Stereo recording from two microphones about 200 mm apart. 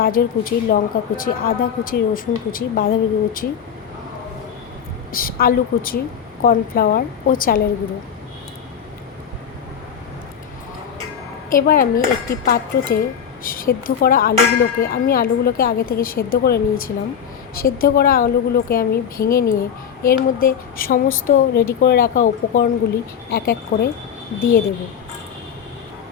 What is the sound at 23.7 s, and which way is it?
A woman's voice, 45° left (ahead or behind).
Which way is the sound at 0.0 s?
45° left (ahead or behind).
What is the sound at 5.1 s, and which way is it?
A woman's voice, 45° left (ahead or behind).